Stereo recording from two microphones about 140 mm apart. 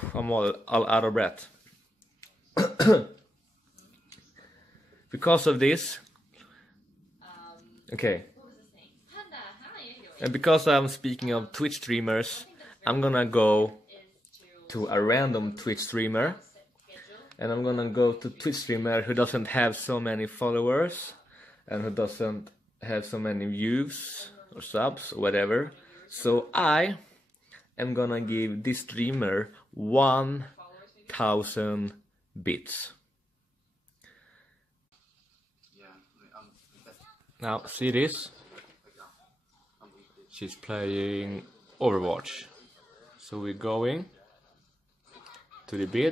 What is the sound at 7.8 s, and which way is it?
Speech, 20° left (ahead or behind).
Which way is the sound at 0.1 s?
10° left (ahead or behind).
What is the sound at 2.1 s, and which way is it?
Cough, 25° left (ahead or behind).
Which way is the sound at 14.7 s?
25° left (ahead or behind).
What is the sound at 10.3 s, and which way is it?
Speech, centre (ahead or behind).